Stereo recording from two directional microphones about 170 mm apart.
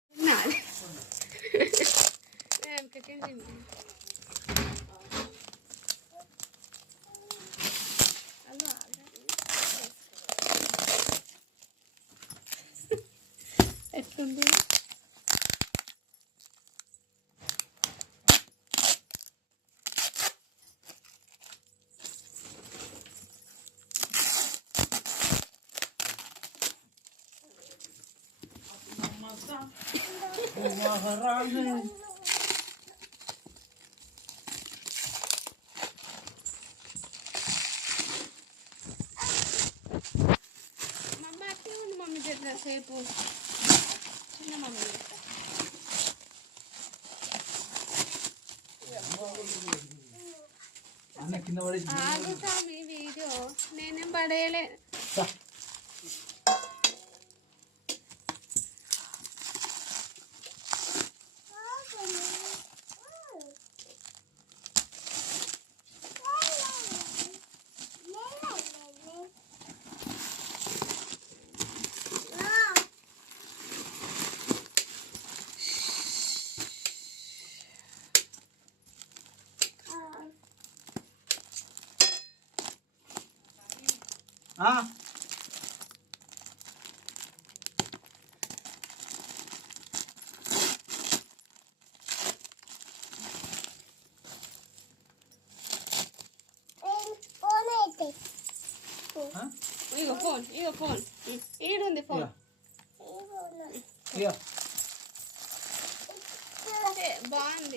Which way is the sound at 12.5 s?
10° left (ahead or behind).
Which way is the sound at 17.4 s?
20° right (ahead or behind).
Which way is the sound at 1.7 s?
20° right (ahead or behind).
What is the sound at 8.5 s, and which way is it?
Crumpling, centre (ahead or behind).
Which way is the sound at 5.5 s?
15° right (ahead or behind).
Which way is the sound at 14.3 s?
15° right (ahead or behind).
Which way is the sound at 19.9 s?
10° right (ahead or behind).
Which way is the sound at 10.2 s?
15° right (ahead or behind).